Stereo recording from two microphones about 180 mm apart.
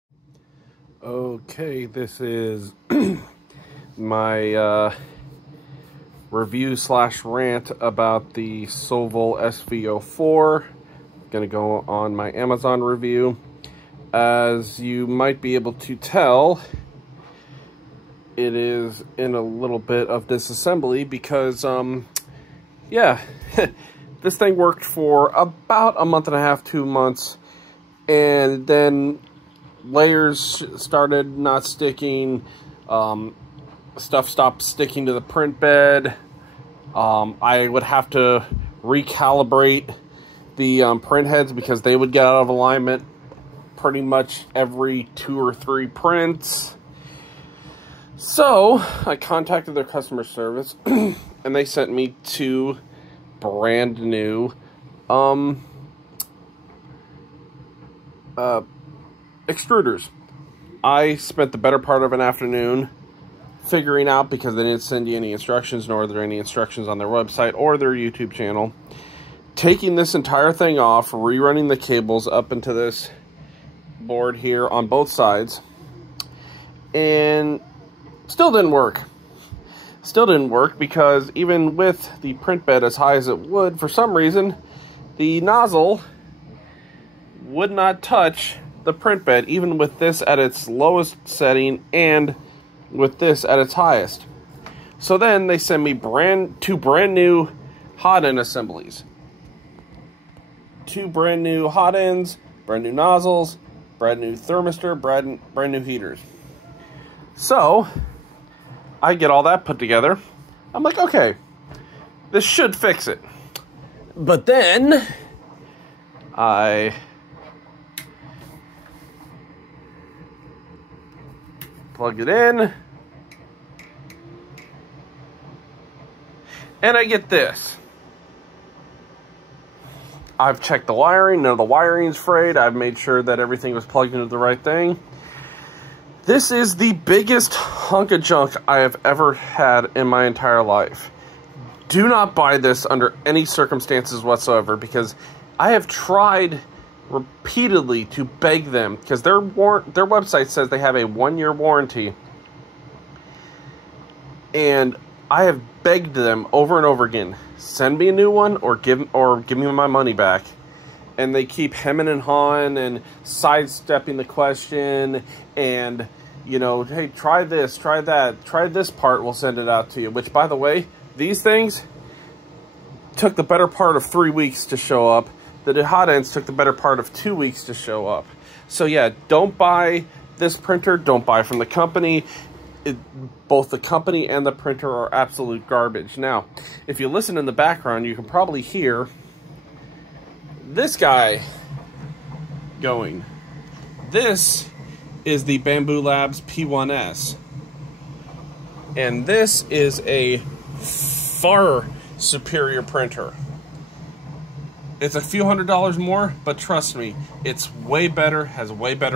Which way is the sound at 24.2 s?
10° left (ahead or behind).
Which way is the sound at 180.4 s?
20° left (ahead or behind).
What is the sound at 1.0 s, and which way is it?
Speech, 5° left (ahead or behind).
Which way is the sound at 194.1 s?
30° left (ahead or behind).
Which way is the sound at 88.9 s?
30° left (ahead or behind).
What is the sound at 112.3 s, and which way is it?
Speech, 20° left (ahead or behind).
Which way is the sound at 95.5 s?
30° left (ahead or behind).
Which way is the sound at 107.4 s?
15° left (ahead or behind).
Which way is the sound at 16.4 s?
25° left (ahead or behind).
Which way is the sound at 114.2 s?
85° left.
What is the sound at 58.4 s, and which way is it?
Speech, 10° left (ahead or behind).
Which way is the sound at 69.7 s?
25° left (ahead or behind).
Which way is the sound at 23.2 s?
10° left (ahead or behind).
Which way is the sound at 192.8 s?
30° left (ahead or behind).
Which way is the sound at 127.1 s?
10° left (ahead or behind).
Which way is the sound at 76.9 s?
20° left (ahead or behind).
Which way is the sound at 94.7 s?
30° left (ahead or behind).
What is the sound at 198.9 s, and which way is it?
Speech, 55° left (ahead or behind).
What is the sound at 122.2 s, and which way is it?
Speech, 10° left (ahead or behind).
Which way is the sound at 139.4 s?
15° left (ahead or behind).